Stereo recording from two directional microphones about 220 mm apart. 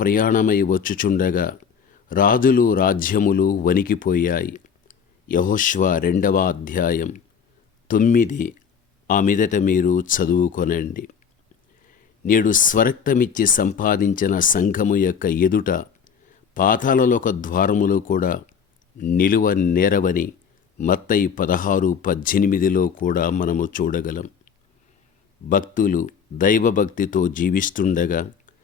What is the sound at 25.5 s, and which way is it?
Speech, 35° left (ahead or behind).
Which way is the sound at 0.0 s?
40° left (ahead or behind).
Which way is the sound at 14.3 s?
35° left (ahead or behind).